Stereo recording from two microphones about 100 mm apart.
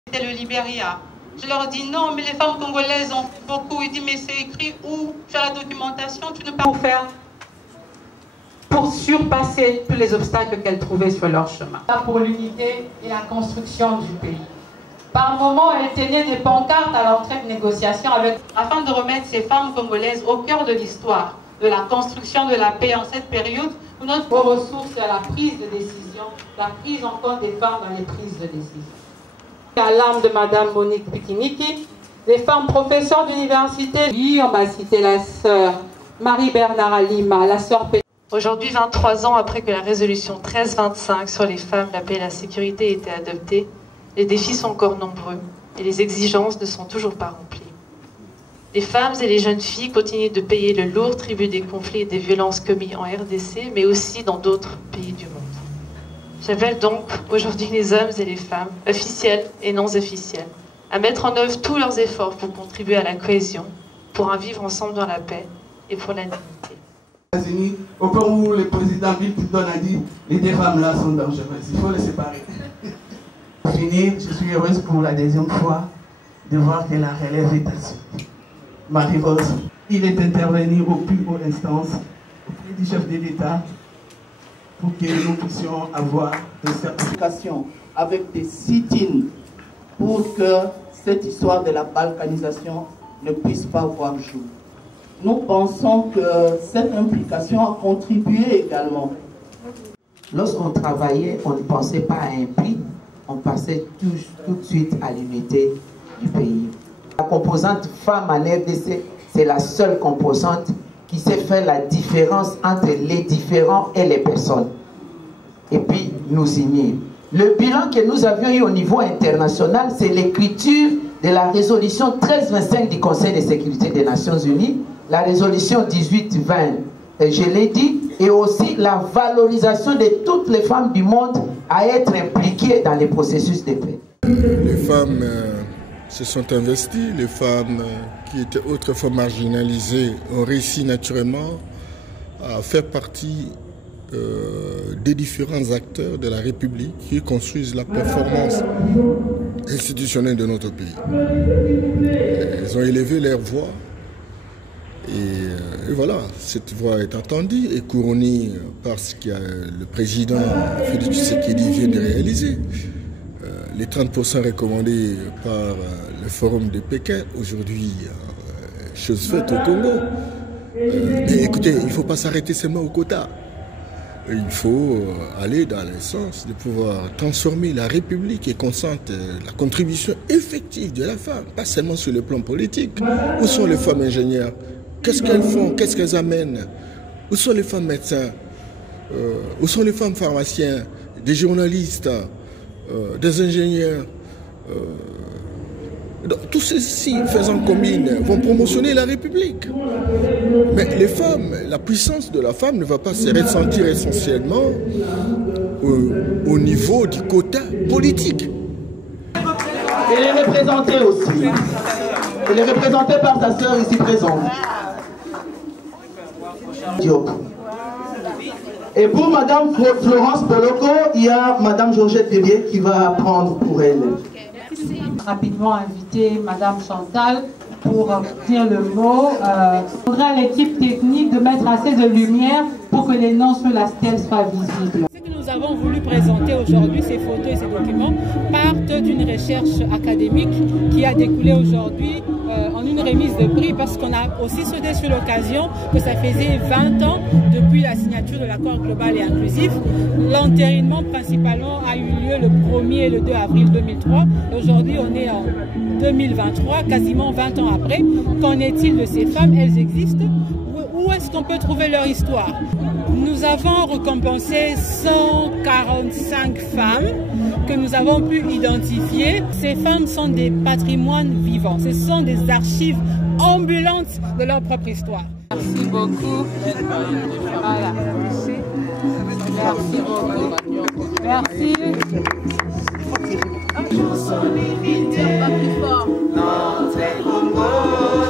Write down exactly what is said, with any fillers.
C'était le Libéria. Je leur dis non, mais les femmes congolaises ont fait beaucoup. Ils disent mais c'est écrit où? Tu as la documentation, tu ne peux pas faire pour surpasser tous les obstacles qu'elles trouvaient sur leur chemin. Pour l'unité et la construction du pays. Par moments, elles tenaient des pancartes à l'entrée de négociations avec... afin de remettre ces femmes congolaises au cœur de l'histoire, de la construction de la paix en cette période où notre ressource est à la prise de décision, la prise en compte des femmes dans les prises de décision. À l'âme de Madame Monique Pikiniki, les femmes professeurs d'université, oui, on va citer la sœur Marie-Bernard Lima, la sœur P. Aujourd'hui, vingt-trois ans après que la résolution treize vingt-cinq sur les femmes, la paix et la sécurité ait été adoptée, les défis sont encore nombreux et les exigences ne sont toujours pas remplies. Les femmes et les jeunes filles continuent de payer le lourd tribut des conflits et des violences commis en R D C, mais aussi dans d'autres pays du monde. J'appelle donc aujourd'hui les hommes et les femmes, officiels et non officiels, à mettre en œuvre tous leurs efforts pour contribuer à la cohésion, pour un vivre ensemble dans la paix et pour la dignité. Au point où le président Bill Clinton a dit les deux femmes-là sont dangereuses, il faut les séparer. Pour finir, je suis heureuse pour la deuxième fois de voir que la relève est assurée. Marie-Rose, il est intervenu au plus haut instance auprès du chef de l'État pour que nous puissions avoir des certifications avec des sit-ins pour que cette histoire de la balkanisation ne puisse pas voir jour. Nous pensons que cette implication a contribué également. Lorsqu'on travaillait, on ne pensait pas à un prix, on passait tout, tout de suite à l'unité du pays. La composante femme en R D C, c'est la seule composante qui sait faire la différence entre les différents et les personnes. Et puis nous unir. Le bilan que nous avions eu au niveau international, c'est l'écriture de la résolution treize vingt-cinq du Conseil de sécurité des Nations Unies, la résolution dix-huit vingt, je l'ai dit, et aussi la valorisation de toutes les femmes du monde à être impliquées dans les processus de paix. Les femmes euh, se sont investies, les femmes euh, qui étaient autrefois marginalisées ont réussi naturellement à faire partie euh, des différents acteurs de la République qui construisent la performance institutionnelle de notre pays. Elles ont élevé leur voix. Et, et voilà, cette voix est entendue et couronnée par ce que le président Félix Tshisekedi vient de réaliser. Euh, les trente pour cent recommandés par euh, le Forum de Pékin, aujourd'hui, euh, chose faite au Congo. Euh, mais écoutez, il ne faut pas s'arrêter seulement au quota. Il faut euh, aller dans le sens de pouvoir transformer la République et qu'on sente euh, la contribution effective de la femme, pas seulement sur le plan politique. Où sont les femmes ingénieures? Qu'est-ce qu'elles font? Qu'est-ce qu'elles amènent? Où sont les femmes médecins? euh, Où sont les femmes pharmaciens? Des journalistes, euh, des ingénieurs euh, donc, tous ceux-ci, faisant commune, vont promotionner la République. Mais les femmes, la puissance de la femme ne va pas se ressentir essentiellement euh, au niveau du quota politique. Elle est représentée aussi. Elle est représentée par sa sœur ici présente. Et pour Madame Florence Poloko, il y a Madame Georgette Bébier qui va prendre pour elle. Rapidement inviter Madame Chantal pour dire le mot. Euh, il faudra à l'équipe technique de mettre assez de lumière pour que les noms sur la stèle soient visibles. Ce que nous avons voulu présenter aujourd'hui, ces photos et ces documents, partent d'une recherche académique qui a découlé aujourd'hui euh, en une remise de prix parce qu'on a aussi sauté sur l'occasion que ça faisait vingt ans depuis la signature de l'accord global et inclusif. L'entérinement principalement a eu lieu le premier et le deux avril deux mille trois. Aujourd'hui, on est en deux mille vingt-trois, quasiment vingt ans après. Qu'en est-il de ces femmes? Elles existent? Où est-ce qu'on peut trouver leur histoire? Nous avons récompensé cent quarante-cinq femmes que nous avons pu identifier. Ces femmes sont des patrimoines vivants. Ce sont des archives ambulantes de leur propre histoire. Merci beaucoup. Voilà. Merci beaucoup. Merci. Merci.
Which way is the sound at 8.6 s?
40° left (ahead or behind).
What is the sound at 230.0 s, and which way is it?
Speech, 30° left (ahead or behind).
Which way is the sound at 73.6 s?
35° right (ahead or behind).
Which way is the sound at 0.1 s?
5° left (ahead or behind).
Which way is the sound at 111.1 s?
35° left (ahead or behind).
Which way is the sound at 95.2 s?
20° left (ahead or behind).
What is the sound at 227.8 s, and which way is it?
A man's voice, 5° right (ahead or behind).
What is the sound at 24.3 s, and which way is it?
Speech, 50° right (ahead or behind).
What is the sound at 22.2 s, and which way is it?
A woman's voice, 55° left (ahead or behind).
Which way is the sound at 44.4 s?
5° left (ahead or behind).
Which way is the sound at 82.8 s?
25° right (ahead or behind).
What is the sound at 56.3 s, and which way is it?
A woman's voice, 10° left (ahead or behind).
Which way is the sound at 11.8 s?
45° right (ahead or behind).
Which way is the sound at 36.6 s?
Centre (ahead or behind).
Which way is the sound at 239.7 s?
90° right.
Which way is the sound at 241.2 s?
90° right.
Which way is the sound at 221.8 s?
45° left (ahead or behind).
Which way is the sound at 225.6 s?
Centre (ahead or behind).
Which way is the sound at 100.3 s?
30° left (ahead or behind).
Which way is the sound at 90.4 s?
25° left (ahead or behind).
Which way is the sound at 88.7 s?
25° left (ahead or behind).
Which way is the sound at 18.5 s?
50° left (ahead or behind).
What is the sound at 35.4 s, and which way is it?
A woman's voice, 50° right (ahead or behind).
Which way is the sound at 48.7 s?
10° left (ahead or behind).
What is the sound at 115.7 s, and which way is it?
A man's voice, 35° left (ahead or behind).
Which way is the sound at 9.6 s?
35° left (ahead or behind).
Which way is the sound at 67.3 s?
55° right (ahead or behind).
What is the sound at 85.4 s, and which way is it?
A man's voice, 25° right (ahead or behind).